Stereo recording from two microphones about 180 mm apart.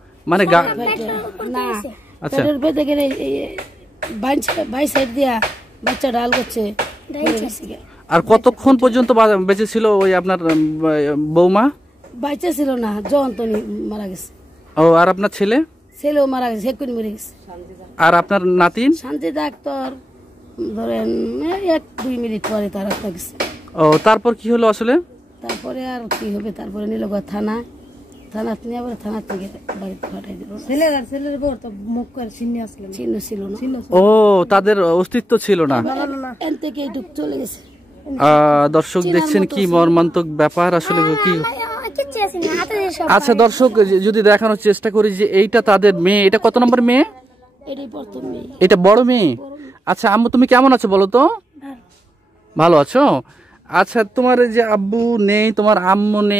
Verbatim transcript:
মানে না আচ্ছা বেঁধে গেলে বাই সাইড দিয়া বাচ্চা ডাল করছে। আর কতক্ষণ পর্যন্ত বেঁচে ছিল ওই আপনার বৌমা? বাচ্চা ছিল না, জয়ন্তনী মারা গেছে। ও আর আপনার ছেলে? ছেলেও মারা গেছে, এক্ষুনি মরে গেছে। আর আপনার নাতিন? শান্তি ডাক্তার ধরেন এক দুই মিনিট পরে তার রাস্তা গেছে। ও তারপর কি হলো আসলে? তারপরে আর কি হবে, তারপরে নিল থানা, থানা নিয়ে আবার থানা থেকে বাড়িতে পাঠাই দিল। ছেলের আর ছেলের বউ তো মুখ করে চিহ্ন আসলো, চিহ্ন ছিল না। ও তাদের অস্তিত্ব ছিল না, এন থেকে এইটুক চলে গেছে। দর্শক দেখছেন কি মর্মান্তিক ব্যাপার আসলে কি। আচ্ছা দর্শক যদি দেখানোর চেষ্টা করি যে এইটা তাদের মেয়ে, এটা কত নম্বর মেয়ে? এটা বড় মেয়ে। আচ্ছা আম্মু তুমি কেমন আছো বলো তো? ভালো আছো? আচ্ছা তোমার যে আব্বু নেই, তোমার আম্মু নেই,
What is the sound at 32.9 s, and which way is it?
Speech, 5° right (ahead or behind).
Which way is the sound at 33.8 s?
10° left (ahead or behind).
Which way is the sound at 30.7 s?
45° left (ahead or behind).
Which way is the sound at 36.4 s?
30° right (ahead or behind).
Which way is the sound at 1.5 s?
10° right (ahead or behind).